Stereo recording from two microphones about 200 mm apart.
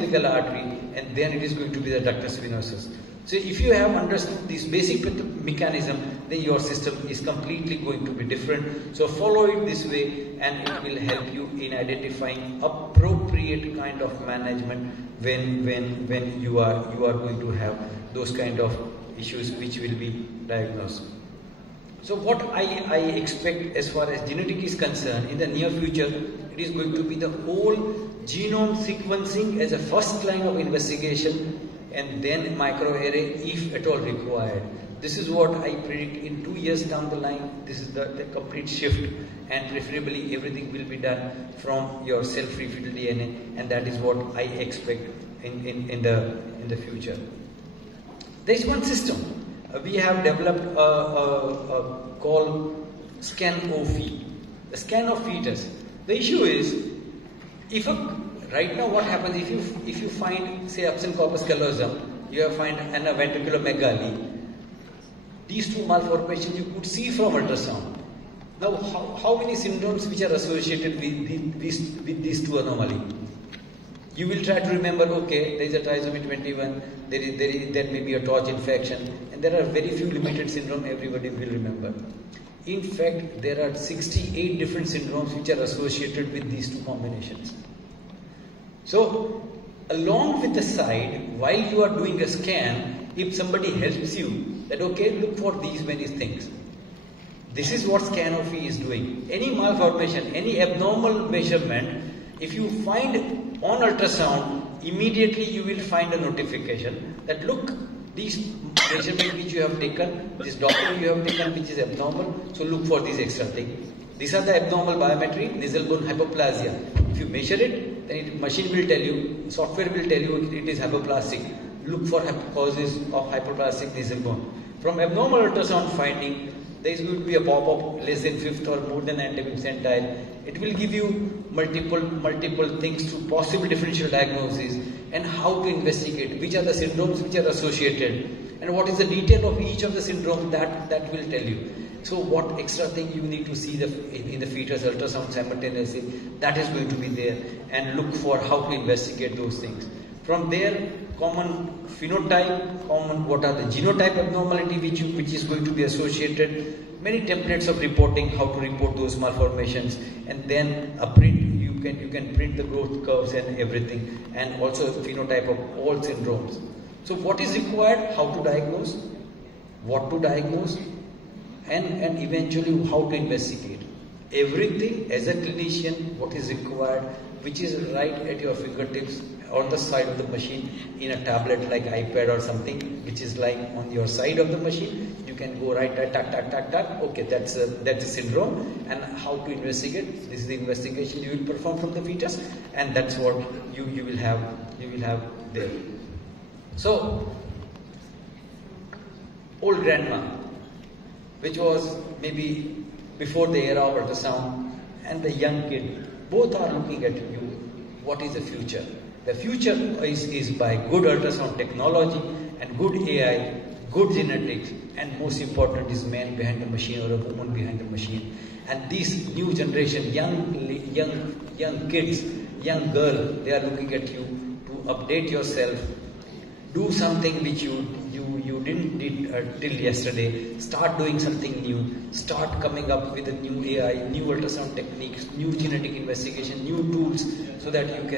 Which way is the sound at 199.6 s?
50° right (ahead or behind).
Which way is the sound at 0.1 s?
50° right (ahead or behind).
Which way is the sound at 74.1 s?
50° right (ahead or behind).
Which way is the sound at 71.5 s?
50° right (ahead or behind).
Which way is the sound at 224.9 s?
50° right (ahead or behind).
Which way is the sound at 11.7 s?
50° right (ahead or behind).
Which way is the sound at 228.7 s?
50° right (ahead or behind).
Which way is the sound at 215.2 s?
50° right (ahead or behind).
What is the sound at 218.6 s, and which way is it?
A man's voice, 50° right (ahead or behind).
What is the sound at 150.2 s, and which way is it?
A man's voice, 50° right (ahead or behind).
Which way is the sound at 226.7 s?
50° right (ahead or behind).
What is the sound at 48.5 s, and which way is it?
A man's voice, 50° right (ahead or behind).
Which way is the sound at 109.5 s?
50° right (ahead or behind).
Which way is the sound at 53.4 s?
50° right (ahead or behind).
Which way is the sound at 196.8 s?
50° right (ahead or behind).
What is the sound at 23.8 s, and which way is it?
A man's voice, 50° right (ahead or behind).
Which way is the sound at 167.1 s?
50° right (ahead or behind).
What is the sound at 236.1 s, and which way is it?
A man's voice, 50° right (ahead or behind).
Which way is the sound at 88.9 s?
50° right (ahead or behind).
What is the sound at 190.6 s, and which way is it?
A man's voice, 50° right (ahead or behind).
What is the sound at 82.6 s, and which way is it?
A man's voice, 50° right (ahead or behind).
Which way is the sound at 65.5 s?
50° right (ahead or behind).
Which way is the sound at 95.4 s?
50° right (ahead or behind).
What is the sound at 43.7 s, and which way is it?
A man's voice, 50° right (ahead or behind).